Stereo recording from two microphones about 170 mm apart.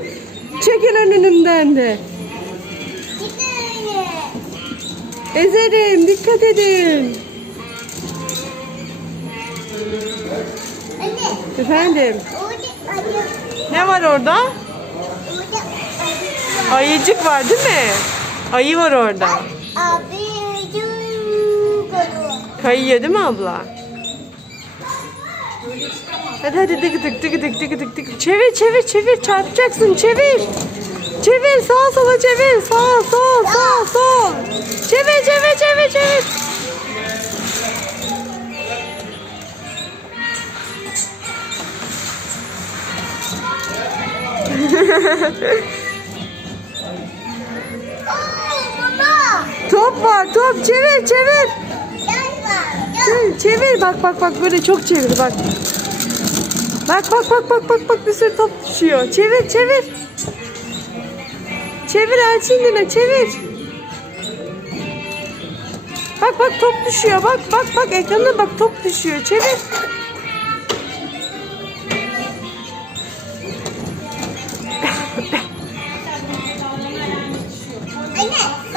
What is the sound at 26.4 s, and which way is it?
Speech, centre (ahead or behind).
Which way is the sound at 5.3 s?
60° right (ahead or behind).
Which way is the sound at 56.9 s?
15° right (ahead or behind).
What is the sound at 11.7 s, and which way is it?
Speech, 60° right (ahead or behind).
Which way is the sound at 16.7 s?
5° right (ahead or behind).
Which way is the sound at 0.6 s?
60° right (ahead or behind).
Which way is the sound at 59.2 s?
15° right (ahead or behind).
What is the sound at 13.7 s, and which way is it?
Speech, centre (ahead or behind).